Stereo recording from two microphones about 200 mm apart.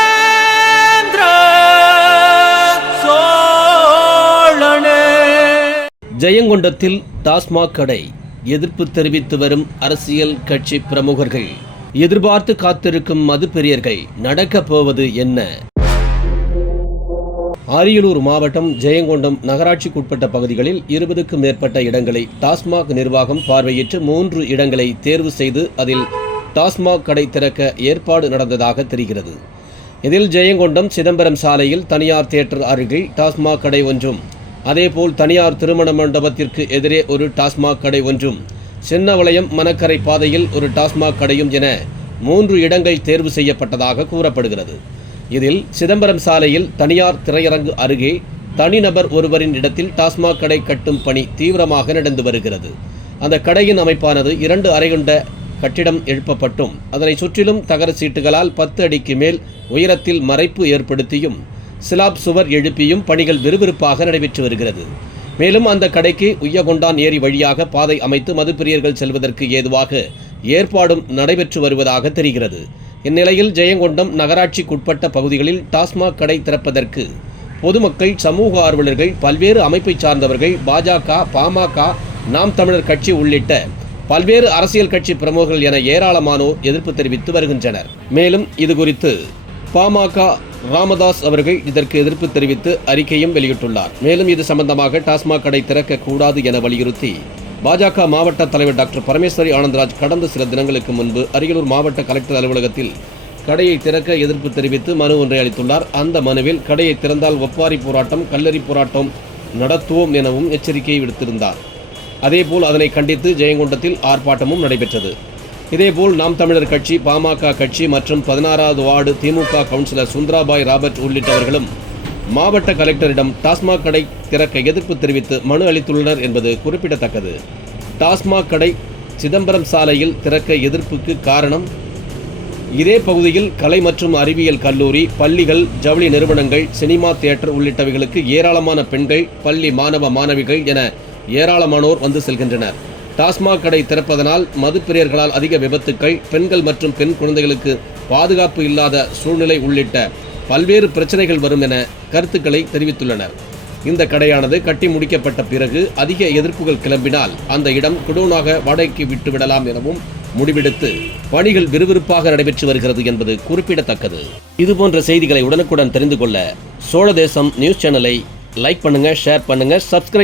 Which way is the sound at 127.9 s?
45° left (ahead or behind).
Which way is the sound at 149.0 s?
50° left (ahead or behind).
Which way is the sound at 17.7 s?
50° left (ahead or behind).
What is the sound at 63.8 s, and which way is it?
A man's voice, 45° left (ahead or behind).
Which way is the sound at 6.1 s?
45° left (ahead or behind).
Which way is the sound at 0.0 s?
Centre (ahead or behind).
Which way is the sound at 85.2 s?
45° left (ahead or behind).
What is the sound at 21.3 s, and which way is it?
A man's voice, 45° left (ahead or behind).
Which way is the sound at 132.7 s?
45° left (ahead or behind).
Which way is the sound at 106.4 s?
45° left (ahead or behind).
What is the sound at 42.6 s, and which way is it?
Speech, 45° left (ahead or behind).